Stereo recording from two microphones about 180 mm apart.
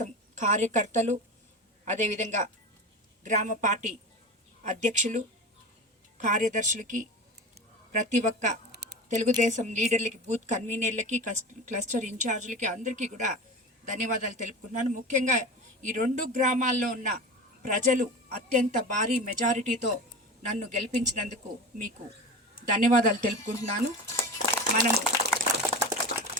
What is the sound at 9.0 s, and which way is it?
A woman's voice, 45° right (ahead or behind).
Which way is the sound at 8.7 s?
65° right (ahead or behind).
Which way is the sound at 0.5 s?
40° right (ahead or behind).